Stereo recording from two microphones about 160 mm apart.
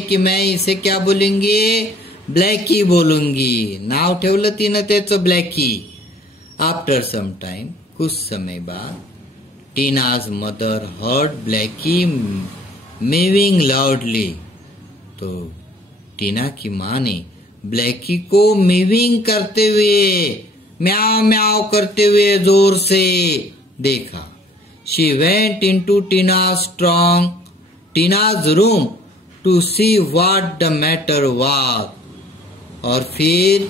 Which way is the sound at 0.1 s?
90° left.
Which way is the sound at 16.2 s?
75° left (ahead or behind).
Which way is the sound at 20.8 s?
75° left (ahead or behind).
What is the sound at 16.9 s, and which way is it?
A man's voice, 70° left (ahead or behind).